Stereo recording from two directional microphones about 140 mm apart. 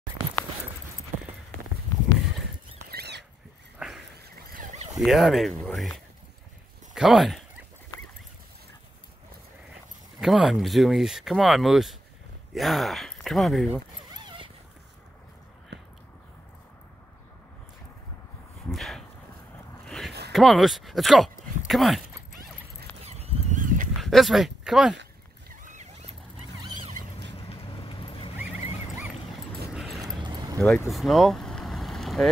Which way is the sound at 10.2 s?
Centre (ahead or behind).